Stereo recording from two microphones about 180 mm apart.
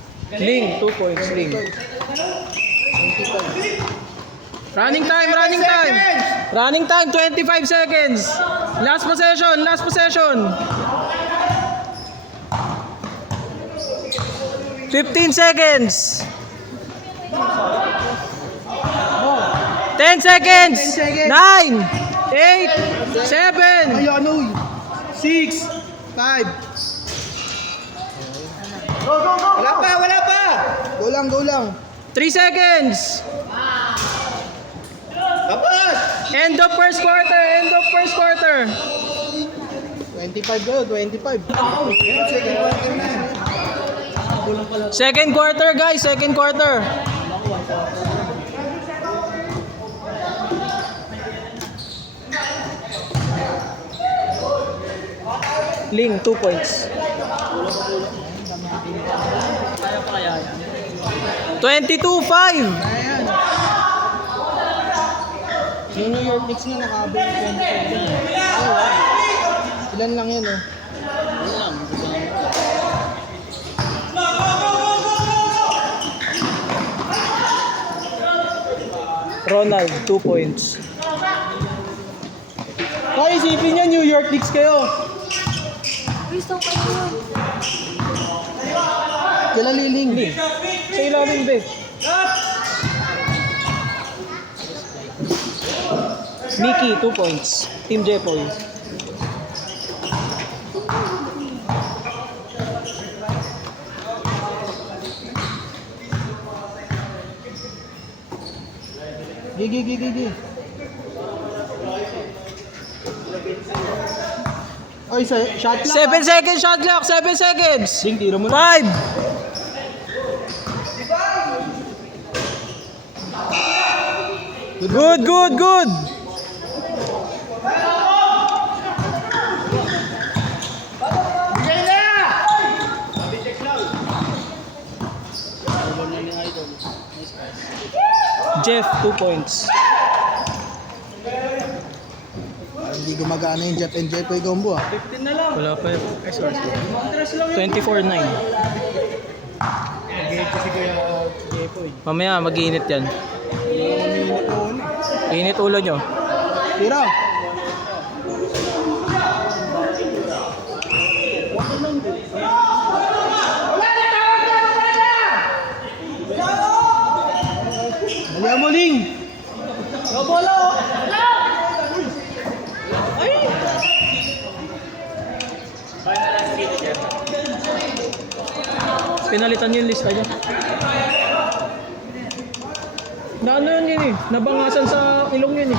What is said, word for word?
Sling, two points, sling. Running time, running time. Running time, twenty-five seconds. Last possession, last possession. fifteen seconds. ten seconds. nine, eight, seven, six, five. Go, go, go. Wala pa, wala pa. Go lang, go lang. three seconds. Dapat. End of first quarter, end of first quarter. twenty-five go, twenty-five. Second quarter guys, second quarter. Ling, two points. twenty-two five. Yung New York Knicks na nakahabol twenty-five. Ilan lang yan oh. Ronald, two points. Kaya isipin nyo, New York Knicks kayo. Gusto ko yun. Kailan liling? Sa ilalim, be. Mickey, two points. Team Jepoy. Gigi, gigi, gigi. Oy, shot clock. seven seconds shot clock, seven seconds. Ding, tiro mo na. five. Good, good, good. Jeff, two points. Hindi gumagana yung Jeff and Jeff ay combo ah. fifteen na lang. Wala pa yun. twenty-four nine. Mag-iinit kasi kaya Jeff ay. Mamaya mag-iinit yan. Init ulo nyo. Tira. Dalihan mo, Ling. Go, bola. Ay. Pinalitan yung list kayo. Na ano yun yun eh, nabangasan sa ilong yun eh.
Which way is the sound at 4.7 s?
75° right (ahead or behind).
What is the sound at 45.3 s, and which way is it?
Speech, 20° left (ahead or behind).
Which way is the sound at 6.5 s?
25° right (ahead or behind).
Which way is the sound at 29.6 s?
50° left (ahead or behind).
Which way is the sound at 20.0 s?
5° left (ahead or behind).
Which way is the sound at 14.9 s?
15° left (ahead or behind).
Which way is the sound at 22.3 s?
55° right (ahead or behind).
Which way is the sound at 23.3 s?
65° right (ahead or behind).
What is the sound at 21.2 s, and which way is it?
A woman's voice, 15° right (ahead or behind).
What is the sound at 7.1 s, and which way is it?
A man's voice, 45° right (ahead or behind).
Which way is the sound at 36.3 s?
75° right (ahead or behind).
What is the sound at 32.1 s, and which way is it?
A man's voice, 60° right (ahead or behind).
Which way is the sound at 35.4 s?
45° left (ahead or behind).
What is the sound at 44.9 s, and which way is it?
A man's voice, 5° left (ahead or behind).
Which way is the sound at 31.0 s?
25° left (ahead or behind).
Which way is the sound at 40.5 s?
25° left (ahead or behind).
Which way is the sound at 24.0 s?
50° left (ahead or behind).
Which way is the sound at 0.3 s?
55° right (ahead or behind).